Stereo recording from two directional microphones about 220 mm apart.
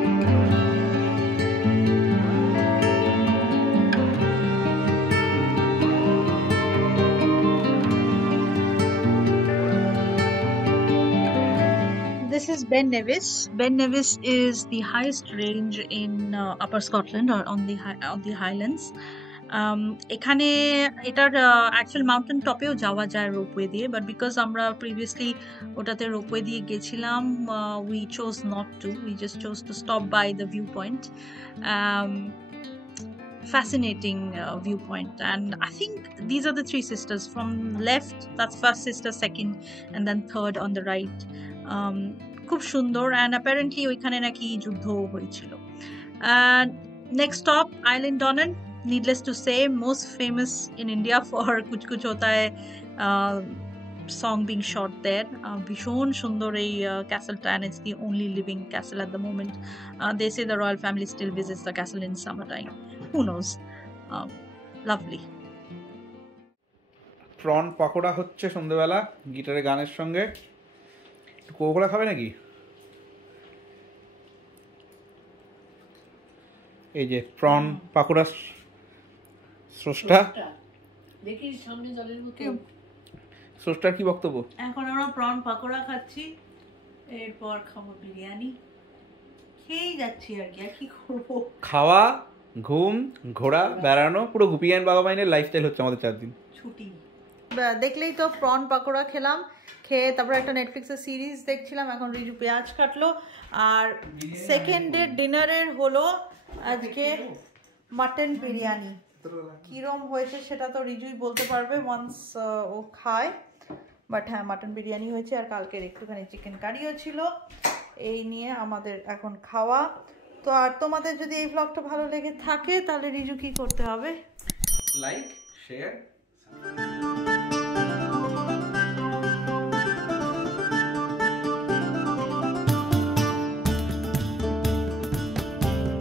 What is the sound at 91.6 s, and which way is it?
Speech, 10° right (ahead or behind).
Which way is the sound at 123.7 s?
Centre (ahead or behind).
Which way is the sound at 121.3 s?
20° right (ahead or behind).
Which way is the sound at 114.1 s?
15° right (ahead or behind).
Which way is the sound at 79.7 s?
10° right (ahead or behind).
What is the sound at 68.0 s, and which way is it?
Speech, 10° right (ahead or behind).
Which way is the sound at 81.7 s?
35° right (ahead or behind).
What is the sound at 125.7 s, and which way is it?
A woman's voice, 5° right (ahead or behind).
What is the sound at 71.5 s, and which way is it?
Speech, 10° right (ahead or behind).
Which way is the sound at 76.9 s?
10° right (ahead or behind).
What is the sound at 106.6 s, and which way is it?
Speech, 20° right (ahead or behind).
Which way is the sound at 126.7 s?
Centre (ahead or behind).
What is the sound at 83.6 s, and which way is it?
Speech, 10° right (ahead or behind).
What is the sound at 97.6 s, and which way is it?
Speech, 15° right (ahead or behind).